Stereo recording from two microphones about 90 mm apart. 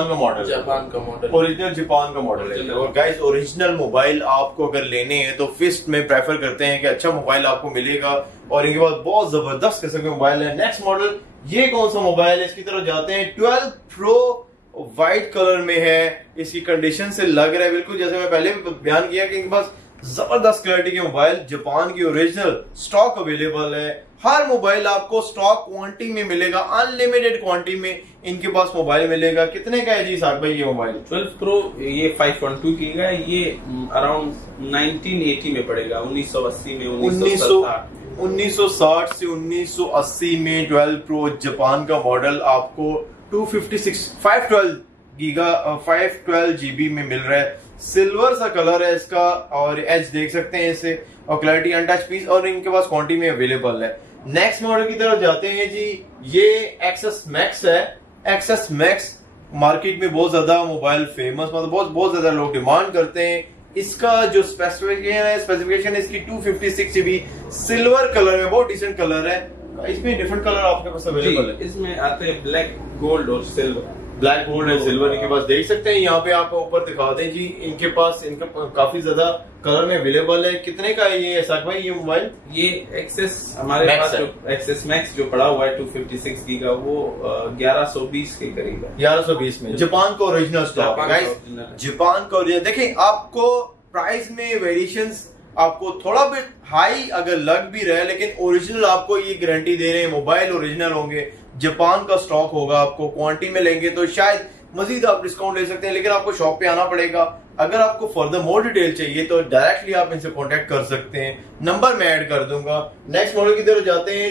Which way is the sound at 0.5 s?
20° left (ahead or behind).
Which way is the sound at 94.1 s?
20° right (ahead or behind).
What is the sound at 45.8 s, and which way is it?
A man's voice, 20° right (ahead or behind).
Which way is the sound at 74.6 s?
20° left (ahead or behind).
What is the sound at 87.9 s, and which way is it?
A man's voice, 20° left (ahead or behind).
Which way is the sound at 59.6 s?
15° right (ahead or behind).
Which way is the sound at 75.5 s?
20° right (ahead or behind).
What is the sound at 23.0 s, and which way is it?
Speech, 10° right (ahead or behind).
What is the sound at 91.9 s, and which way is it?
Speech, 15° right (ahead or behind).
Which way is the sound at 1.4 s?
20° right (ahead or behind).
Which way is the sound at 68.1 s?
20° right (ahead or behind).